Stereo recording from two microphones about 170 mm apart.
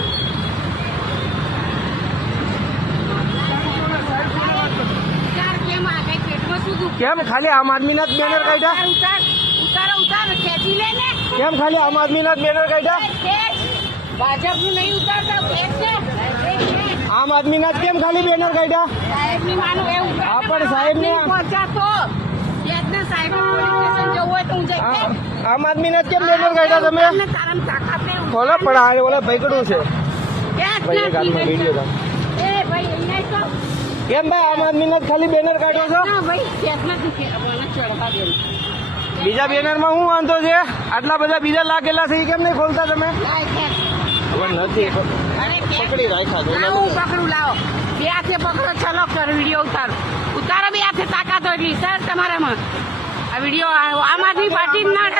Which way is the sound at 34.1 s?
35° left (ahead or behind).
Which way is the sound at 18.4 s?
25° left (ahead or behind).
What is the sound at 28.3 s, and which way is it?
A man's voice, centre (ahead or behind).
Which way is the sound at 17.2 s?
30° left (ahead or behind).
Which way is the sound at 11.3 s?
20° left (ahead or behind).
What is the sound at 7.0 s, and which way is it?
A man's voice, 15° left (ahead or behind).